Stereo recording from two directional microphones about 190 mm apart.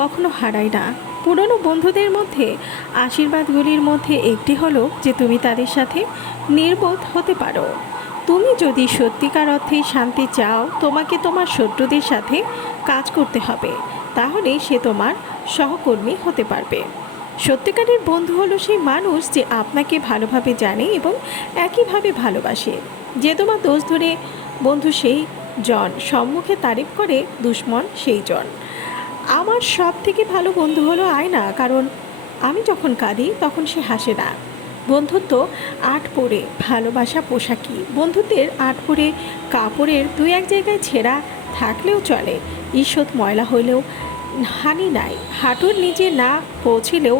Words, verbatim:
কখনো হারায় না। পুরনো বন্ধুদের মধ্যে আশীর্বাদগুলির মধ্যে একটি হলো যে তুমি তাদের সাথে নির্বোধ হতে পারো। তুমি যদি সত্যিকার অর্থে শান্তি চাও, তোমাকে তোমার শত্রুদের সাথে কাজ করতে হবে, তাহলে সে তোমার সহকর্মী হতে পারবে। সত্যিকারের বন্ধু হলো সেই মানুষ যে আপনাকে ভালোভাবে জানে এবং একইভাবে ভালোবাসে। যে তোমার দোষ ধরে বন্ধু সেই জন, সম্মুখে তারিফ করে দুশ্মন সেই জন। আমার সব থেকে ভালো বন্ধু হলো আয়না, কারণ আমি যখন কাঁদি তখন সে হাসে না। বন্ধুত্ব আট পরে, ভালোবাসা পোশাকি। বন্ধুত্বের আট পরে কাপড়ের দুই এক জায়গায় ছেঁড়া থাকলেও চলে, ঈষৎ ময়লা হইলেও হানি নাই। হাঁটুর নিচে না পৌঁছিলেও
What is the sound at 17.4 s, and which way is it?
Speech, 40° left (ahead or behind).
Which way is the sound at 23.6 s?
35° left (ahead or behind).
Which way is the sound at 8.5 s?
40° left (ahead or behind).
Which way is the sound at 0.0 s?
40° left (ahead or behind).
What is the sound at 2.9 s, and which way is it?
Speech, 45° left (ahead or behind).